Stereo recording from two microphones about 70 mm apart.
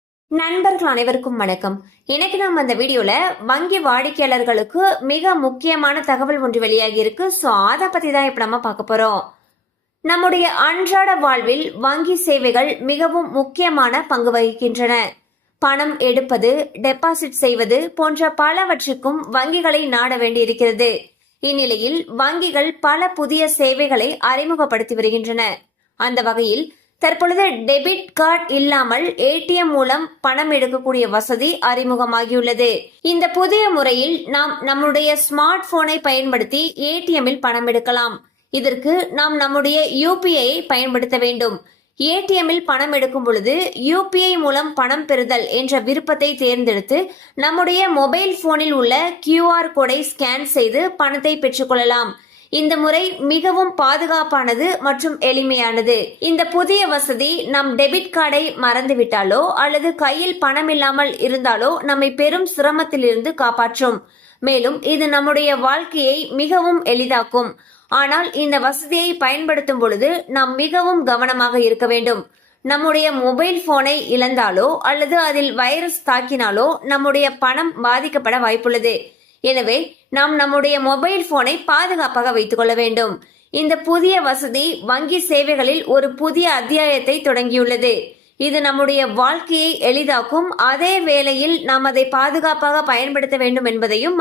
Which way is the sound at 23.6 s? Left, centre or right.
Left.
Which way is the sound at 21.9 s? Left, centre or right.
Left.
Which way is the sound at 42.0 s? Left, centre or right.
Left.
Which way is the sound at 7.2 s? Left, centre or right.
Left.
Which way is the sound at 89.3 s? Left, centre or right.
Left.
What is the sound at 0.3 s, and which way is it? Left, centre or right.
A woman's voice, left.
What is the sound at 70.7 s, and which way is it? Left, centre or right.
A woman's voice, left.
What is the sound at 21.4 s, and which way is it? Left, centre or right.
A woman's voice, left.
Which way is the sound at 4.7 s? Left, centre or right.
Left.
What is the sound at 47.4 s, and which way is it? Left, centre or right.
Speech, left.